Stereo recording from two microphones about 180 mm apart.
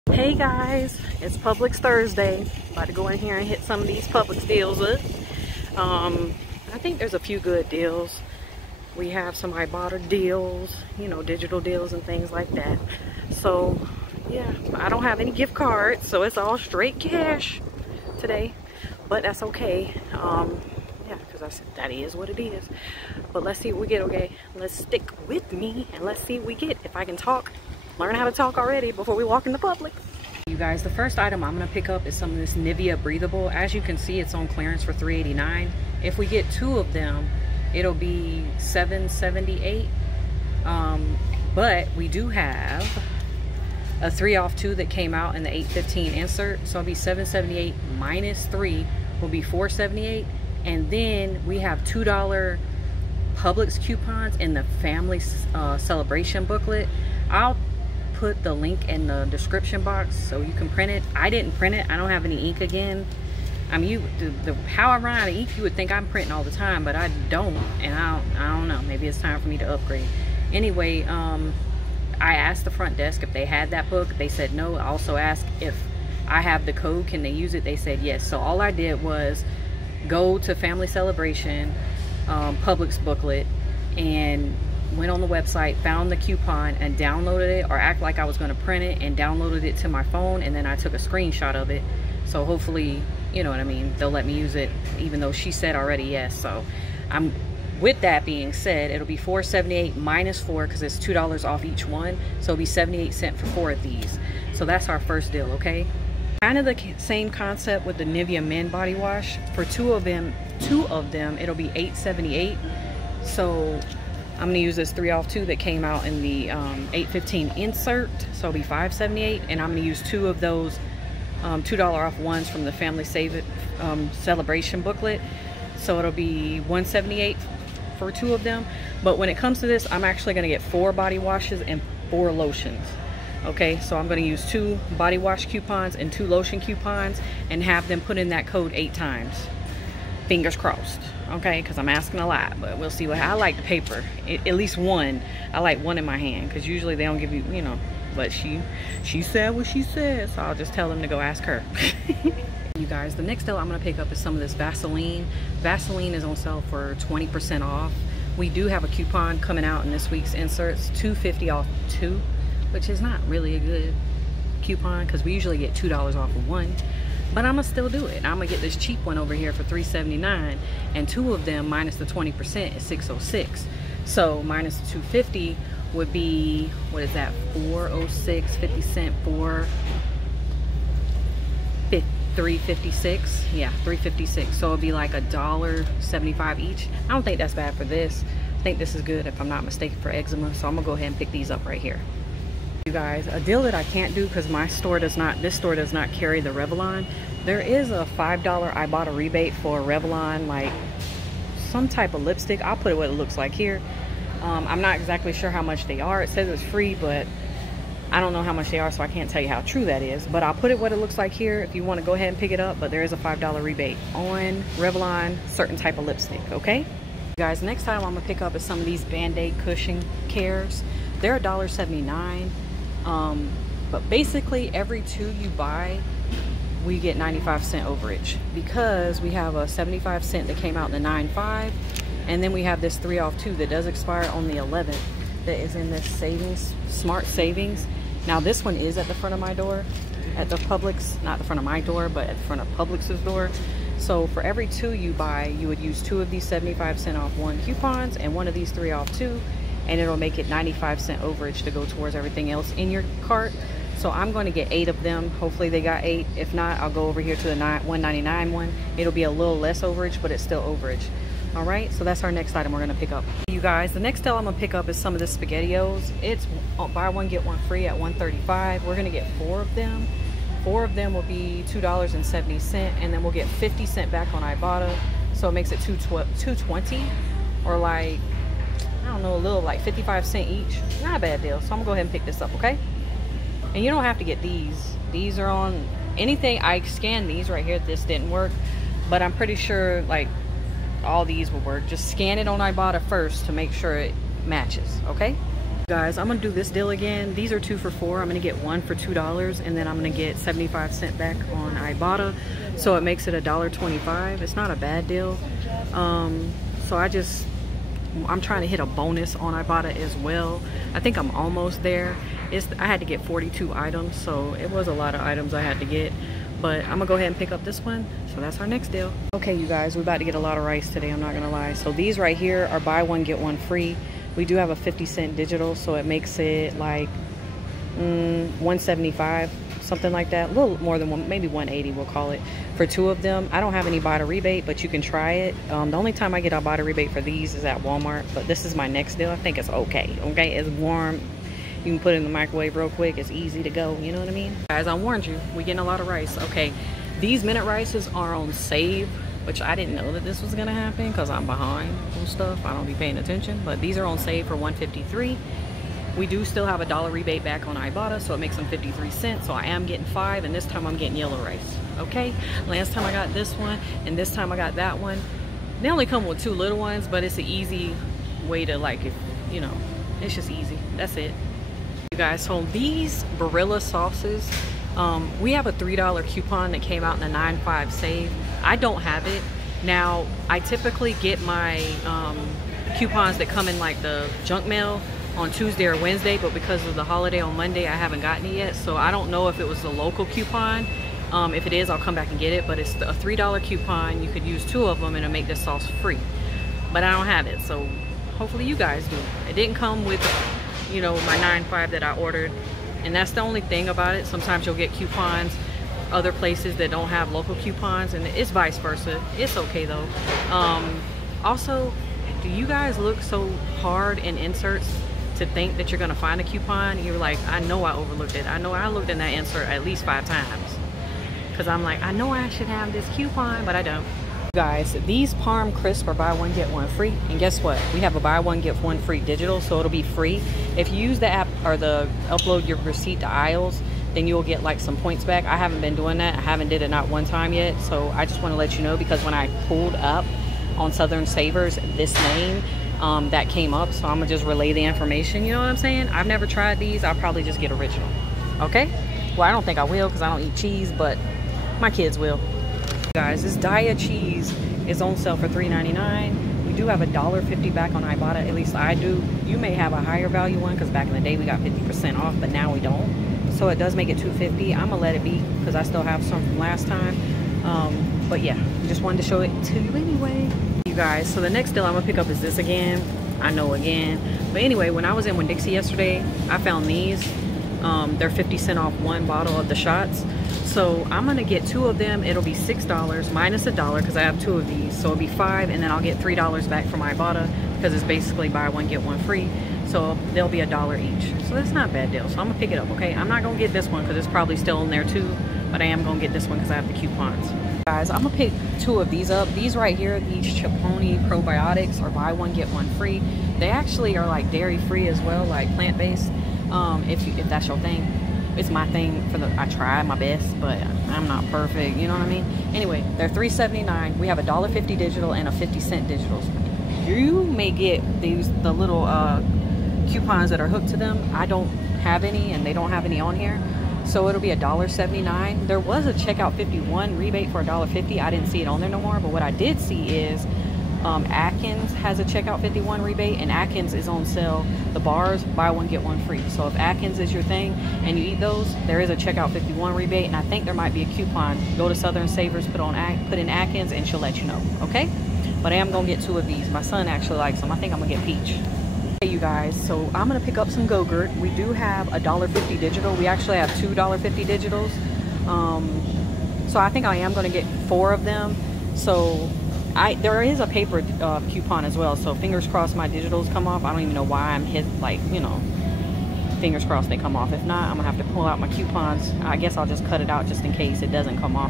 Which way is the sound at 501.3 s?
Centre (ahead or behind).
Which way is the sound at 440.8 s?
5° right (ahead or behind).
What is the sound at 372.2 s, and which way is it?
Speech, centre (ahead or behind).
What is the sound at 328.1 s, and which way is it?
Speech, 5° right (ahead or behind).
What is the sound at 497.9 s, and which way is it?
Speech, 5° right (ahead or behind).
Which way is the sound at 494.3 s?
5° right (ahead or behind).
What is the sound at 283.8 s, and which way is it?
A woman's voice, 5° left (ahead or behind).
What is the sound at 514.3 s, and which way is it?
Speech, 5° right (ahead or behind).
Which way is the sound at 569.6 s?
10° right (ahead or behind).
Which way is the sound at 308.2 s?
Centre (ahead or behind).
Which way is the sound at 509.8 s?
10° right (ahead or behind).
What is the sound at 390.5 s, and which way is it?
Speech, centre (ahead or behind).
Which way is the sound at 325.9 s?
5° right (ahead or behind).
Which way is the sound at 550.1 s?
Centre (ahead or behind).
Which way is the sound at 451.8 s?
10° right (ahead or behind).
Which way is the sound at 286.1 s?
5° left (ahead or behind).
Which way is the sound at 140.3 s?
Centre (ahead or behind).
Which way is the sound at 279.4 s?
Centre (ahead or behind).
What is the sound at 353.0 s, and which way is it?
Speech, centre (ahead or behind).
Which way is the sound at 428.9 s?
5° right (ahead or behind).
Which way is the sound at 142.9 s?
Centre (ahead or behind).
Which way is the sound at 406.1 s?
Centre (ahead or behind).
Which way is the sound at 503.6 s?
5° right (ahead or behind).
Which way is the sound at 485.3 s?
Centre (ahead or behind).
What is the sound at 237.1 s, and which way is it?
Speech, 5° right (ahead or behind).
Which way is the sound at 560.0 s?
5° right (ahead or behind).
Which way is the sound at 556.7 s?
5° right (ahead or behind).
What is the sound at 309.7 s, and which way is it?
Speech, centre (ahead or behind).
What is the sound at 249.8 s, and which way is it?
Speech, 5° left (ahead or behind).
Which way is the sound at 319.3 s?
15° right (ahead or behind).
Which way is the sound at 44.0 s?
Centre (ahead or behind).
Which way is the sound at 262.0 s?
5° right (ahead or behind).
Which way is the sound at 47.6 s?
5° right (ahead or behind).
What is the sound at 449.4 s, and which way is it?
Speech, 5° right (ahead or behind).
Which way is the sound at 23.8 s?
5° right (ahead or behind).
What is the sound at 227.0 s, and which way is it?
Speech, centre (ahead or behind).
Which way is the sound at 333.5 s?
5° right (ahead or behind).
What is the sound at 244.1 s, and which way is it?
Speech, 5° left (ahead or behind).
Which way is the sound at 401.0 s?
Centre (ahead or behind).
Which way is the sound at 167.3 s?
Centre (ahead or behind).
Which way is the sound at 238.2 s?
10° right (ahead or behind).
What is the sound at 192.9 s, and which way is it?
Speech, 5° right (ahead or behind).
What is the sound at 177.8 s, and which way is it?
Speech, 5° right (ahead or behind).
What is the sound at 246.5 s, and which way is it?
Speech, 5° left (ahead or behind).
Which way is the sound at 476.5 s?
Centre (ahead or behind).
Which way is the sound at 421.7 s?
Centre (ahead or behind).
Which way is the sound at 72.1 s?
10° right (ahead or behind).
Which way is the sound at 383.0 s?
Centre (ahead or behind).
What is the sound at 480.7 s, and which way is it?
Speech, 5° right (ahead or behind).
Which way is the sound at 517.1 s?
5° right (ahead or behind).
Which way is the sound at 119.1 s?
Centre (ahead or behind).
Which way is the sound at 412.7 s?
Centre (ahead or behind).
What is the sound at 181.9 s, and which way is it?
Speech, 5° right (ahead or behind).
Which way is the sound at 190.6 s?
10° left (ahead or behind).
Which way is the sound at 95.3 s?
5° right (ahead or behind).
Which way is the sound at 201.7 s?
15° right (ahead or behind).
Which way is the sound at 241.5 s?
Centre (ahead or behind).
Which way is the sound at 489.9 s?
5° right (ahead or behind).